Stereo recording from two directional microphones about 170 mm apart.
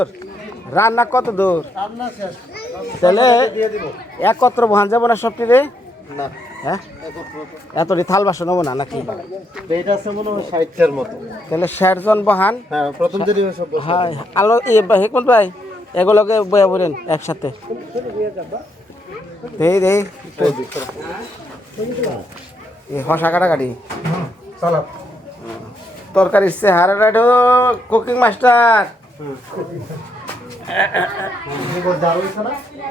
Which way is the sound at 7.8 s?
20° left (ahead or behind).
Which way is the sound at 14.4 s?
15° left (ahead or behind).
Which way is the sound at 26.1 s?
10° left (ahead or behind).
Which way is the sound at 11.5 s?
15° left (ahead or behind).